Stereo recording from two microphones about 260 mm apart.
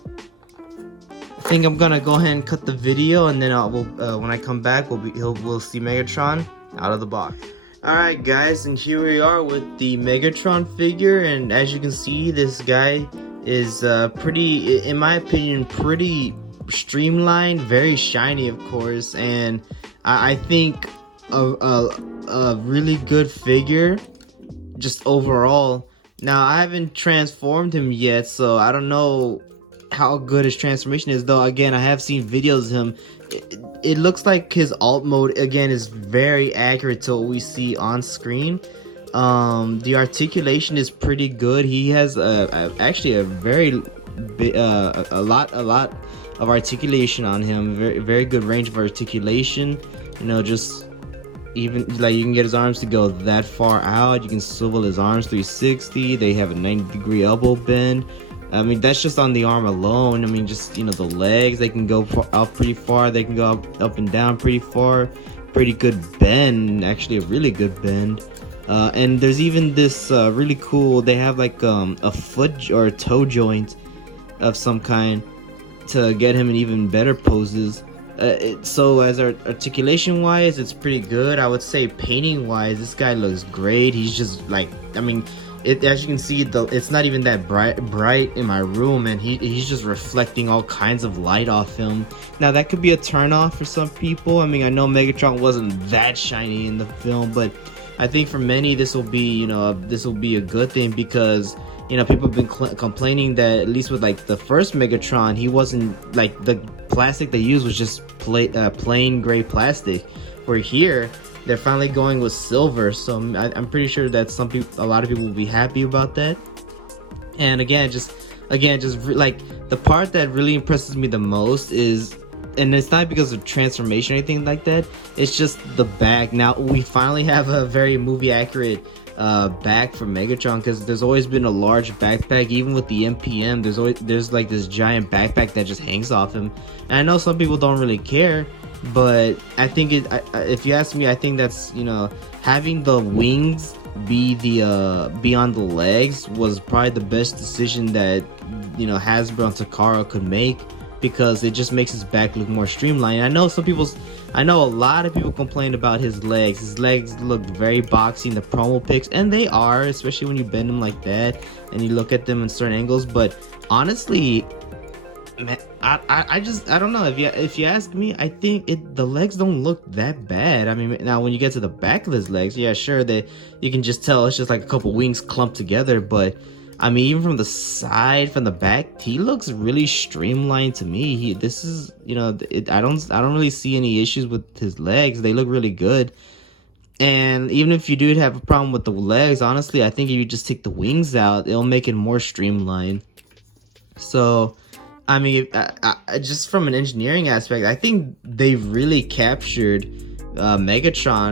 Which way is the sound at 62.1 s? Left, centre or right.
Left.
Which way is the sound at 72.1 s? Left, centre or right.
Right.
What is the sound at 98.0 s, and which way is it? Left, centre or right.
Speech, right.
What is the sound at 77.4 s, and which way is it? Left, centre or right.
Speech, right.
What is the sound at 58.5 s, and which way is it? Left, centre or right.
Speech, right.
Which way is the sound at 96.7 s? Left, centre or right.
Left.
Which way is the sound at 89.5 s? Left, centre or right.
Right.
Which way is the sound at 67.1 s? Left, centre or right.
Right.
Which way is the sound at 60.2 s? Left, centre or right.
Right.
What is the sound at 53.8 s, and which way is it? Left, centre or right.
Speech, right.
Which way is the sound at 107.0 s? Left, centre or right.
Right.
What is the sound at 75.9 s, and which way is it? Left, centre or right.
Speech, right.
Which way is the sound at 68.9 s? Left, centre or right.
Right.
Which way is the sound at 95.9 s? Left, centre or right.
Right.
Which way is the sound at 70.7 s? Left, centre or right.
Left.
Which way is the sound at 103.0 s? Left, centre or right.
Right.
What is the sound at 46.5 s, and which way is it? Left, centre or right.
Speech, right.